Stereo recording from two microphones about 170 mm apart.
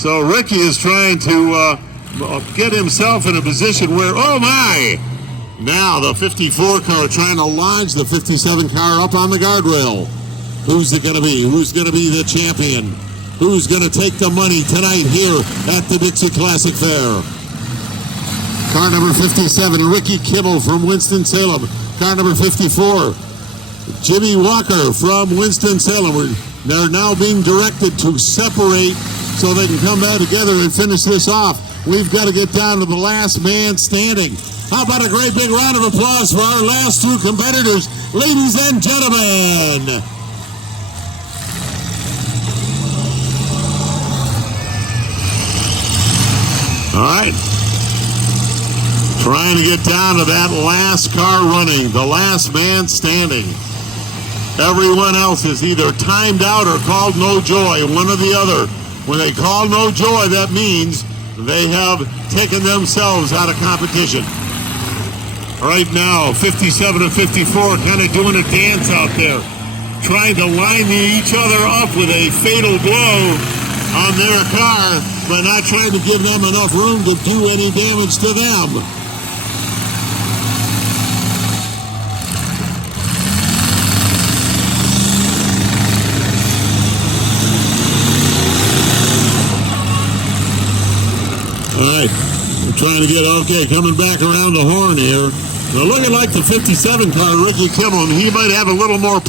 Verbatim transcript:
So Ricky is trying to uh, get himself in a position where, oh my! Now the fifty-four car trying to lodge the fifty-seven car up on the guardrail. Who's it going to be? Who's going to be the champion? Who's going to take the money tonight here at the Dixie Classic Fair? Car number fifty-seven, Ricky Kimmel from Winston-Salem. Car number fifty-four, Jimmy Walker from Winston-Salem. They're now being directed to separate so they can come back together and finish this off. We've got to get down to the last man standing. How about a great big round of applause for our last two competitors, ladies and gentlemen? All right. Trying to get down to that last car running, the last man standing. Everyone else is either timed out or called no joy, one or the other. When they call no joy, that means they have taken themselves out of competition. Right now, fifty-seven and fifty-four kind of doing a dance out there, trying to line each other up with a fatal blow on their car, but not trying to give them enough room to do any damage to them. All right, we're trying to get, okay, coming back around the horn here. Now looking like the fifty-seven car, Ricky Kimmel, he might have a little more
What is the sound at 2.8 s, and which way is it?
A man's voice, 55° right (ahead or behind).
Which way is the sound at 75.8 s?
35° right (ahead or behind).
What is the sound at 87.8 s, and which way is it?
Vehicle, centre (ahead or behind).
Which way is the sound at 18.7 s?
25° right (ahead or behind).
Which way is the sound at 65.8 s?
50° right (ahead or behind).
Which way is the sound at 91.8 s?
40° right (ahead or behind).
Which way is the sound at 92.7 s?
45° right (ahead or behind).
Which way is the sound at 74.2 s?
55° right (ahead or behind).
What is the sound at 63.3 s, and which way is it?
Speech, 30° right (ahead or behind).